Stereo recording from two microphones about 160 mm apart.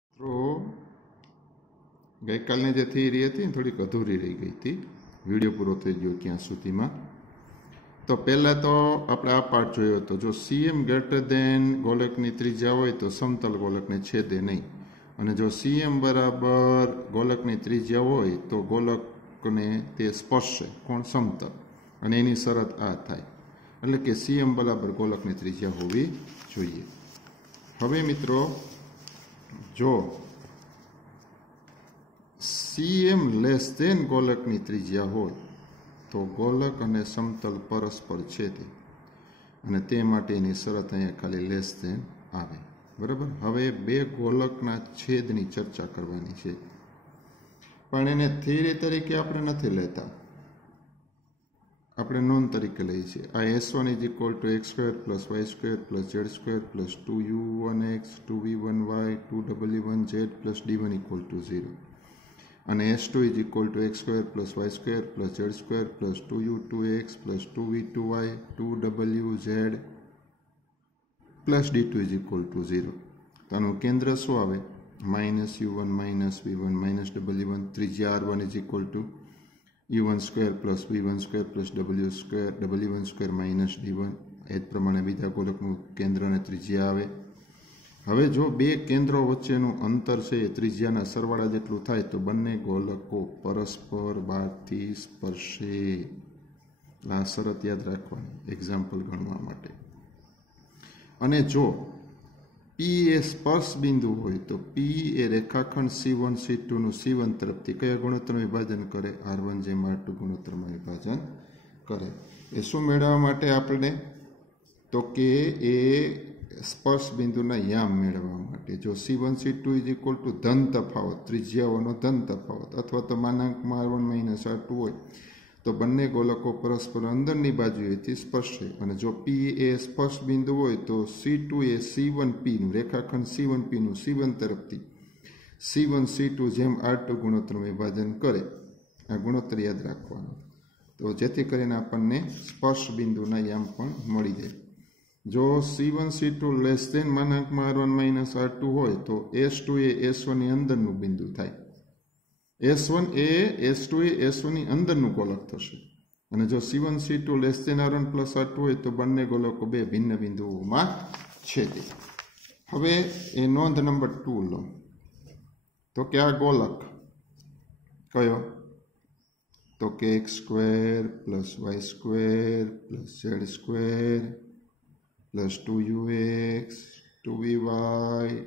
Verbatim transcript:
મિત્રો ગઈકાલની જે થિયરી હતી ને થોડીક અધૂરી રહી ગઈ હતી, વિડીયો પૂરો થઈ ગયો ક્યાં સુધીમાં. તો પહેલાં તો આપણે આ પાર્ટ જોયો હતો, જો સીએમ ગ્રેટર દેન ગોલકની ત્રિજ્યા હોય તો સમતલ ગોલકને છેદે નહીં, અને જો સીએમ બરાબર ગોલકની ત્રિજ્યા હોય તો ગોલકને તે સ્પર્શે, કોણ? સમતલ. અને એની શરત આ થાય, એટલે કે સીએમ બરાબર ગોલકની ત્રિજ્યા હોવી જોઈએ. હવે મિત્રો જો સીએમ લેસ દેન ગોલકની ત્રિજ્યા હોય તો ગોલક અને સમતલ પરસ્પર છેદે, અને તે માટેની શરત અહીંયા ખાલી લેસ દેન આવે. બરાબર. હવે બે ગોલકના છેદની ચર્ચા કરવાની છે, પણ એને થિયરી તરીકે આપણે નથી લેતા, આપણે નોંધ તરીકે લઈએ છીએ. આ S one is equal to x square plus Y square plus Z square plus to you one x two V one Y two W one Z plus D one equal to zero, અને S two is equal to x square plus Y square plus Z square plus to you two x plus two V two Y two W Z plus D two is equal to zero. તો આનું કેન્દ્ર શું આવે? Minus you one minus V one minus W one. ત્રિજ્યા R one is equal to you one square plus V one square plus W square W one square minus D one. એ જ પ્રમાણે બીજા ગોલકનું કેન્દ્ર અને ત્રિજ્યા આવે. હવે જો બે કેન્દ્રો વચ્ચેનું અંતર છે એ ત્રિજ્યાના સરવાળા જેટલું થાય તો બંને ગોલકો પરસ્પર બહારથી સ્પર્શે. આ શરત યાદ રાખવાની એક્ઝામ્પલ ગણવા માટે. અને જો પી એ સ્પર્શ બિંદુ હોય તો પી એ રેખાખંડ સી વન સી ટુ નું સી વન તરફથી કયા ગુણોત્તર વિભાજન કરે? આર વન જેમ આર ટુ ગુણોત્તરમાં વિભાજન કરે. એ શું મેળવવા માટે આપણે? તો કે એ સ્પર્શ બિંદુના યામ મેળવવા માટે. જો C one C two is equal to ધન તફાવત, ત્રિજ્યાઓનો ધન તફાવત, અથવા તો માનાંકમાં R one minus R two હોય તો બંને ગોલકો પરસ્પર અંદરની બાજુએથી સ્પર્શે. અને જો પી એ સ્પર્શ બિંદુ હોય તો C two A C one પીનું રેખાખંડ સી વન પીનું સી વન તરફથી સી વન સી ટુ જેમ આર ટુ ગુણોત્તરનું વિભાજન કરે. આ ગુણોત્તર યાદ રાખવાનો, તો જેથી કરીને આપણને સ્પર્શ બિંદુના યામ પણ મળી જાય. જો C one C two less than માનાંકમાં R one minus R two હોય તો એસ ટુ એ એસ વન ની અંદરનું બિંદુ થાય. એસ વન એ એસ ટુ એ એસ વન ની અંદરનું ગોલક થશે. અને જો C one C two less than R one plus R two હોય તો બંને ગોલકો બે ભિન્ન બિંદુઓમાં છેદે. હવે એ નોંધ નંબર ટુ લો, તો કે આ ગોલક કયો? તો કે x square plus Y square plus Z square plus to you x two V Y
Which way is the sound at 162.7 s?
45° left (ahead or behind).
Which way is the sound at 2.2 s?
50° left (ahead or behind).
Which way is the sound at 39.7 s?
65° left (ahead or behind).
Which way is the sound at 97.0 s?
70° left (ahead or behind).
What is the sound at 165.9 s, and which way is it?
Speech, 55° left (ahead or behind).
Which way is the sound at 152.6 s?
60° left (ahead or behind).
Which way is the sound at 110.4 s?
50° left (ahead or behind).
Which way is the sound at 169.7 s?
55° left (ahead or behind).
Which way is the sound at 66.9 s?
70° left (ahead or behind).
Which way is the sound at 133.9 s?
60° left (ahead or behind).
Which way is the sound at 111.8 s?
40° left (ahead or behind).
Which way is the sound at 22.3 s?
65° left (ahead or behind).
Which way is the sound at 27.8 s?
60° left (ahead or behind).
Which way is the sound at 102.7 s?
65° left (ahead or behind).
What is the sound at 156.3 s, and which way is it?
A man's voice, 60° left (ahead or behind).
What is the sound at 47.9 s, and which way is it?
A man's voice, 50° left (ahead or behind).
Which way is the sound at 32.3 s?
65° left (ahead or behind).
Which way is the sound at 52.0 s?
65° left (ahead or behind).